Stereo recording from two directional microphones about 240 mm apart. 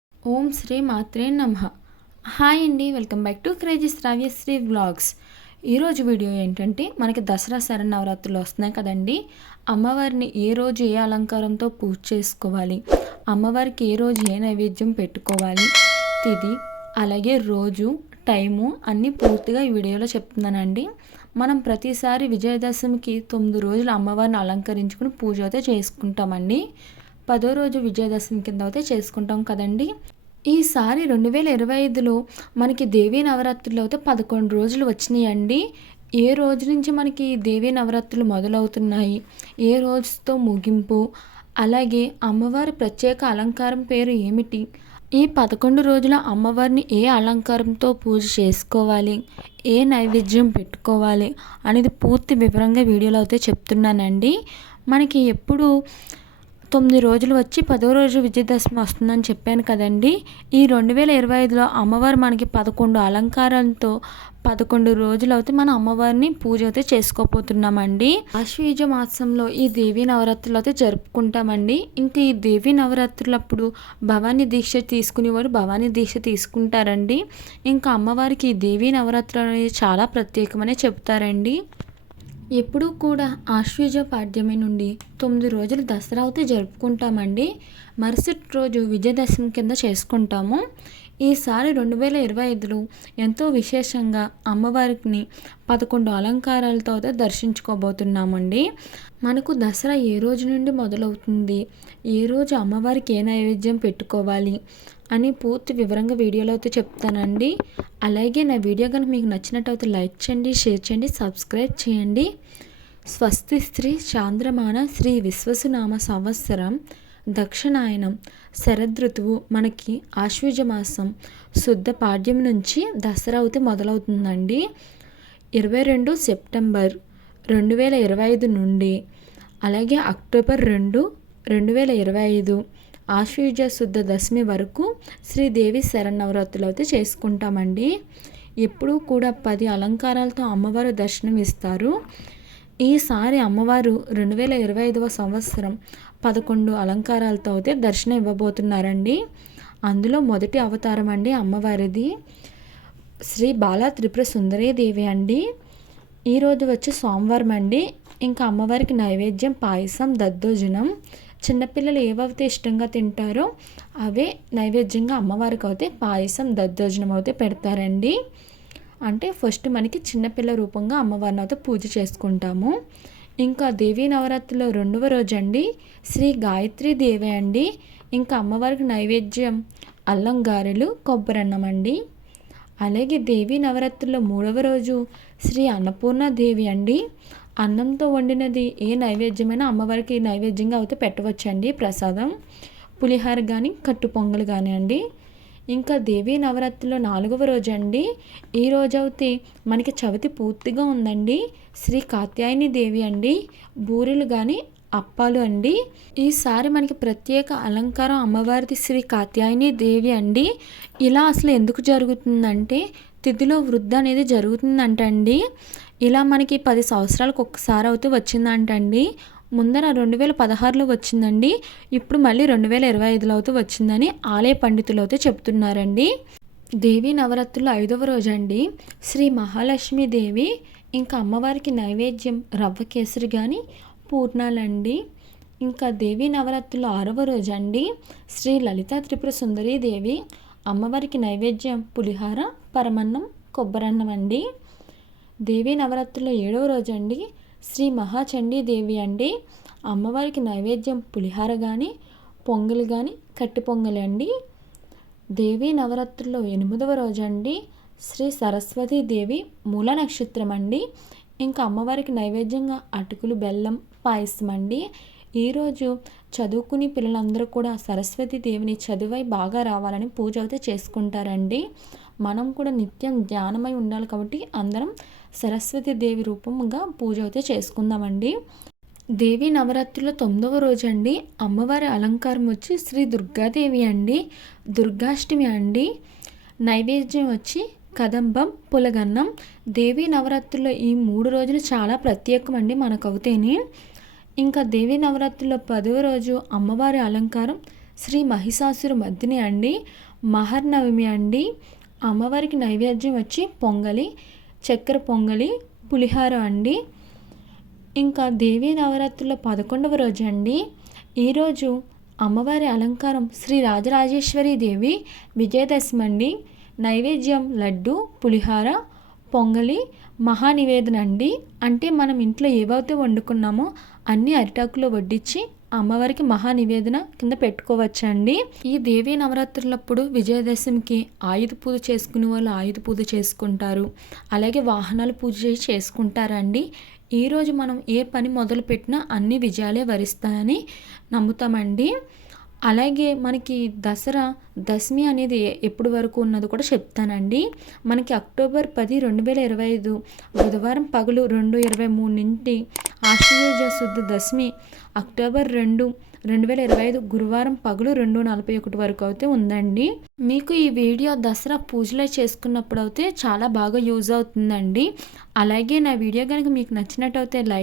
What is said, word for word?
ఓం శ్రీ మాత్రే నమః. హాయ్ అండి, welcome back to crazy Sravyasri vlogs. ఈరోజు వీడియో ఏంటంటే, మనకి దసరా శరన్నవరాత్రులు వస్తున్నాయి కదండి. అమ్మవారిని ఏ రోజు ఏ అలంకారంతో పూజ చేసుకోవాలి, అమ్మవారికి ఏ రోజు ఏ నైవేద్యం పెట్టుకోవాలి, తిథి అలాగే రోజు టైము అన్నీ పూర్తిగా ఈ వీడియోలో చెప్తున్నానండి. మనం ప్రతిసారి విజయదశమికి తొమ్మిది రోజులు అమ్మవారిని అలంకరించుకుని పూజ అయితే చేసుకుంటామండి. పదో రోజు విజయదశమి కింద అయితే చేసుకుంటాం కదండి. ఈసారి రెండు వేల ఇరవై ఐదులో మనకి దేవీ నవరాత్రులు అయితే పదకొండు రోజులు వచ్చినాయండి. ఏ రోజు నుంచి మనకి దేవీ నవరాత్రులు మొదలవుతున్నాయి, ఏ రోజుతో ముగింపు, అలాగే అమ్మవారి ప్రత్యేక అలంకారం పేరు ఏమిటి, ఈ పదకొండు రోజుల అమ్మవారిని ఏ అలంకారంతో పూజ చేసుకోవాలి, ఏ నైవేద్యం పెట్టుకోవాలి అనేది పూర్తి వివరంగా వీడియోలో అయితే చెప్తున్నానండి. మనకి ఎప్పుడు తొమ్మిది రోజులు వచ్చి పదో రోజు విజయదశమి వస్తుందని చెప్పాను కదండి. ఈ రెండు వేల ఇరవై ఐదులో అమ్మవారు మనకి పదకొండు అలంకారాలతో పదకొండు రోజులు అయితే మన అమ్మవారిని పూజ అయితే చేసుకోపోతున్నామండి. ఆశ్వయుజ మాసంలో ఈ దేవీ నవరాత్రులు అయితే జరుపుకుంటామండి. ఇంకా ఈ దేవీ నవరాత్రులప్పుడు భవానీ దీక్ష తీసుకునేవారు భవానీ దీక్ష తీసుకుంటారండి. ఇంకా అమ్మవారికి ఈ దేవీ నవరాత్రులు అనేది చాలా ప్రత్యేకమనే చెప్తారండి. ఎప్పుడూ కూడా ఆశ్వయుజ పాడ్యమి నుండి తొమ్మిది రోజులు దసరా అయితే జరుపుకుంటామండి. మరుసటి రోజు విజయదశమి కింద చేసుకుంటాము. ఈసారి రెండు వేల ఇరవై ఐదులో ఎంతో విశేషంగా అమ్మవారిని పదకొండు అలంకారాలతో అయితే దర్శించుకోబోతున్నామండి. మనకు దసరా ఏ రోజు నుండి మొదలవుతుంది, ఏ రోజు అమ్మవారికి ఏ నైవేద్యం పెట్టుకోవాలి అని పూర్తి వివరంగా వీడియోలో అయితే చెప్తానండి. అలాగే నా వీడియో కనుక మీకు నచ్చినట్టయితే లైక్ చేయండి, షేర్ చేయండి, సబ్స్క్రైబ్ చేయండి. స్వస్తి శ్రీ చాంద్రమాన శ్రీ విశ్వసునామ సంవత్సరం దక్షిణాయనం శరదృతువు మనకి ఆశ్వయుజ మాసం శుద్ధ పాడ్యం నుంచి దసరా అయితే మొదలవుతుందండి. ఇరవై రెండు సెప్టెంబర్ రెండు వేల ఇరవై ఐదు నుండి అలాగే అక్టోబర్ రెండు రెండు వేల ఇరవై ఐదు ఆశ్వయుజ శుద్ధ దశమి వరకు శ్రీదేవి శరన్నవరాత్రులు అయితే చేసుకుంటామండి. ఎప్పుడూ కూడా పది అలంకారాలతో అమ్మవారు దర్శనం ఇస్తారు. ఈసారి అమ్మవారు రెండు వేల ఇరవై ఐదవ సంవత్సరం పదకొండు అలంకారాలతో అయితే దర్శనం ఇవ్వబోతున్నారండి. అందులో మొదటి అవతారం అండి అమ్మవారిది శ్రీ బాలా త్రిపుర సుందరీ దేవి అండి. ఈరోజు వచ్చి సోమవారం అండి. ఇంకా అమ్మవారికి నైవేద్యం పాయసం, దద్దోజనం. చిన్నపిల్లలు ఏవైతే ఇష్టంగా తింటారో అవే నైవేద్యంగా అమ్మవారికి అయితే పాయసం, దద్దోజనం అయితే పెడతారండి. అంటే ఫస్ట్ మనకి చిన్నపిల్ల రూపంగా అమ్మవారిని అయితే పూజ చేసుకుంటాము. ఇంకా దేవీ నవరాత్రిలో రెండవ రోజు అండి శ్రీ గాయత్రీ దేవి అండి. ఇంకా అమ్మవారికి నైవేద్యం అల్లం గారెలు, కొబ్బరన్నం అండి. అలాగే దేవీ నవరాత్రిలో మూడవ రోజు శ్రీ అన్నపూర్ణ దేవి అండి. అన్నంతో వండినది ఏ నైవేద్యమైనా అమ్మవారికి నైవేద్యంగా అయితే పెట్టవచ్చండి ప్రసాదం. పులిహార కానీ కట్టు పొంగల్ కానీ అండి. ఇంకా దేవీ నవరాత్రిలో నాలుగవ రోజు అండి. ఈ రోజైతే మనకి చవితి పూర్తిగా ఉందండి. శ్రీ కాత్యాయని దేవి అండి. బూరెలు కానీ అప్పాలు అండి. ఈసారి మనకి ప్రత్యేక అలంకారం అమ్మవారిది శ్రీ కాత్యాయని దేవి అండి. ఇలా అసలు ఎందుకు జరుగుతుందంటే తిథిలో వృద్ధి అనేది జరుగుతుందంటండి. ఇలా మనకి పది సంవత్సరాలకు ఒక్కసారి అవుతూ వచ్చిందంటండి. ముందర రెండు వేల పదహారులో వచ్చిందండి. ఇప్పుడు మళ్ళీ రెండు వేల ఇరవై ఐదులో అవుతూ వచ్చిందని ఆలయ పండితులు అయితే చెప్తున్నారండి. దేవీ నవరాత్రులు ఐదవ రోజు అండి. శ్రీ మహాలక్ష్మి దేవి ఇంకా అమ్మవారికి నైవేద్యం రవ్వ కేసరి కానీ పూర్ణాలండి. ఇంకా దేవీ నవరాత్రులు ఆరవ రోజు అండి. శ్రీ లలితా త్రిపుర సుందరీ దేవి అమ్మవారికి నైవేద్యం పులిహార పరమన్నం కొబ్బరన్నం అండి. దేవీ నవరాత్రుల్లో ఏడవ రోజు అండి. శ్రీ మహాచండీ దేవి అండి. అమ్మవారికి నైవేద్యం పులిహార కానీ పొంగల్ కానీ కట్టి పొంగలి అండి. దేవీ నవరాత్రుల్లో ఎనిమిదవ రోజు అండి. శ్రీ సరస్వతీ దేవి మూల నక్షత్రం అండి. ఇంకా అమ్మవారికి నైవేద్యంగా అటుకులు బెల్లం పాయసం అండి. ఈరోజు చదువుకుని పిల్లలందరూ కూడా సరస్వతి దేవిని చదువై బాగా రావాలని పూజ అయితే చేసుకుంటారండి. మనం కూడా నిత్యం ధ్యానమై ఉండాలి కాబట్టి అందరం సరస్వతి దేవి రూపంగా పూజ అయితే చేసుకుందామండి. దేవీ నవరాత్రిలో తొమ్మిదవ రోజు అండి. అమ్మవారి అలంకారం వచ్చి శ్రీ దుర్గాదేవి అండి. దుర్గాష్టమి అండి. నైవేద్యం వచ్చి కదంబం పులగన్నం. దేవీ నవరాత్రిలో ఈ మూడు రోజులు చాలా ప్రత్యేకం అండి మనకు అవుతేనే. ఇంకా దేవీ నవరాత్రిలో పదవ రోజు అమ్మవారి అలంకారం శ్రీ మహిషాసుర మర్దిని అండి. మహర్నవమి అండి. అమ్మవారికి నైవేద్యం వచ్చి పొంగలి చక్కెర పొంగలి పులిహార అండి. ఇంకా దేవీ నవరాత్రిలో పదకొండవ రోజు అండి. ఈరోజు అమ్మవారి అలంకారం శ్రీ రాజరాజేశ్వరి దేవి విజయదశమి అండి. నైవేద్యం లడ్డు పులిహార పొంగలి మహానివేదన అండి. అంటే మనం ఇంట్లో ఏవైతే వండుకున్నామో అన్నీ అరిటాకులో వడ్డించి అమ్మవారికి మహానివేదన కింద పెట్టుకోవచ్చండి. ఈ దేవీ నవరాత్రులప్పుడు విజయదశమికి ఆయుధ పూజ చేసుకునే వాళ్ళు ఆయుధ పూజ చేసుకుంటారు. అలాగే వాహనాలు పూజ చేసి చేసుకుంటారండి. ఈరోజు మనం ఏ పని మొదలు పెట్టినా అన్ని విజయాలే వరిస్తాయని నమ్ముతామండి. అలాగే మనకి దసరా దశమి అనేది ఎప్పుడు వరకు ఉన్నది కూడా చెప్తానండి. మనకి అక్టోబర్ పది రెండు వేల ఇరవై ఐదు బుధవారం పగలు రెండు ఇరవై మూడు నుండి ఆశ్వయుజ శుద్ధ దశమి అక్టోబర్ రెండు రెండు వేల ఇరవై ఐదు గురువారం పగలు రెండు నలభై ఒకటి వరకు అయితే ఉందండి. మీకు ఈ వీడియో దసరా పూజలు చేసుకున్నప్పుడు అయితే చాలా బాగా యూజ్ అవుతుందండి. అలాగే నా వీడియో కనుక మీకు నచ్చినట్టయితే లైక్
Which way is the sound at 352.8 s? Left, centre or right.
Centre.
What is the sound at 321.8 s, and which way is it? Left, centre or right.
A woman's voice, right.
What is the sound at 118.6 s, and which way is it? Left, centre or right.
Speech, right.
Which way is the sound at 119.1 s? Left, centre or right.
Right.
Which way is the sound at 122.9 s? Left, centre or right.
Right.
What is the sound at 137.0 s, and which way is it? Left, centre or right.
A woman's voice, right.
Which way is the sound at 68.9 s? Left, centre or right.
Right.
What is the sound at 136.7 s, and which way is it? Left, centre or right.
A woman's voice, right.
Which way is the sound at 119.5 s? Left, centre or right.
Right.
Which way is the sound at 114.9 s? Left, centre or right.
Right.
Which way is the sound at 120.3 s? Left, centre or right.
Right.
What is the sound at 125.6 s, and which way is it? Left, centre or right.
A woman's voice, right.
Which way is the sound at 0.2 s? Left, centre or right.
Right.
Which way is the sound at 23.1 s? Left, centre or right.
Right.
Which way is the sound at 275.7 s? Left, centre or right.
Right.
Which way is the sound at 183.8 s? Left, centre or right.
Right.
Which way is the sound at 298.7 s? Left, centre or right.
Right.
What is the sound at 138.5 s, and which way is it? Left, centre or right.
A woman's voice, right.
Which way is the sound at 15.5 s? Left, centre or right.
Centre.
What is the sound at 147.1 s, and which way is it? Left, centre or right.
A woman's voice, right.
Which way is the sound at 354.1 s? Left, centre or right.
Right.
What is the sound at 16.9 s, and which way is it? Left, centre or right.
A woman's voice, right.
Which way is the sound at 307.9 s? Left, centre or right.
Right.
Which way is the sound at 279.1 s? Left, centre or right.
Right.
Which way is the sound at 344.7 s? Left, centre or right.
Right.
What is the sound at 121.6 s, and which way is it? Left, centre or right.
A woman's voice, right.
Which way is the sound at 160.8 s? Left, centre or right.
Right.